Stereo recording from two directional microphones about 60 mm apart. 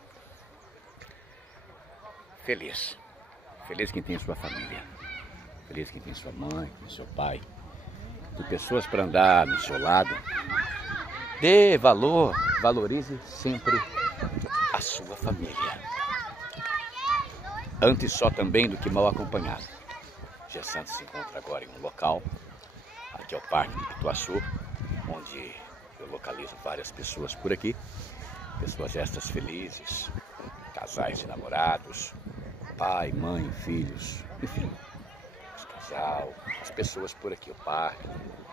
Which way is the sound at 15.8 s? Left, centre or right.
Centre.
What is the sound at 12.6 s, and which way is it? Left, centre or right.
Speech, left.